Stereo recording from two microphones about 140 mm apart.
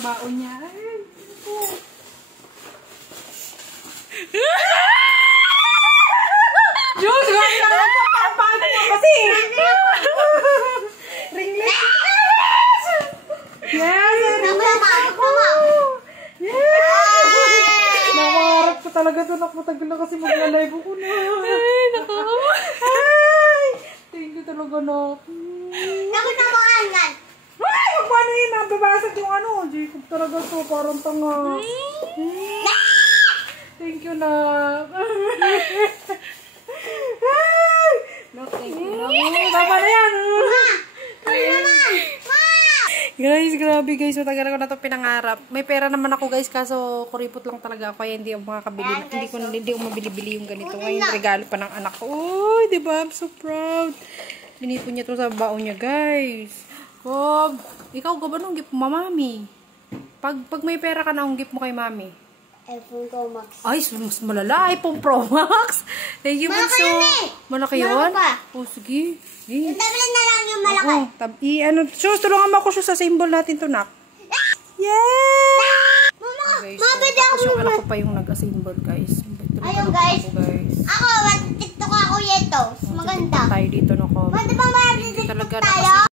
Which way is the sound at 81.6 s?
10° left (ahead or behind).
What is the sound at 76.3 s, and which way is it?
A child's voice, 40° right (ahead or behind).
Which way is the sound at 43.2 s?
15° right (ahead or behind).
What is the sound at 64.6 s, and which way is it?
Speech, 15° right (ahead or behind).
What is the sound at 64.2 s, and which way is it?
Speech, 15° right (ahead or behind).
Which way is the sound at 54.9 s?
10° right (ahead or behind).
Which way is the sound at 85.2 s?
15° right (ahead or behind).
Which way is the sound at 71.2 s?
15° right (ahead or behind).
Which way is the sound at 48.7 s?
5° left (ahead or behind).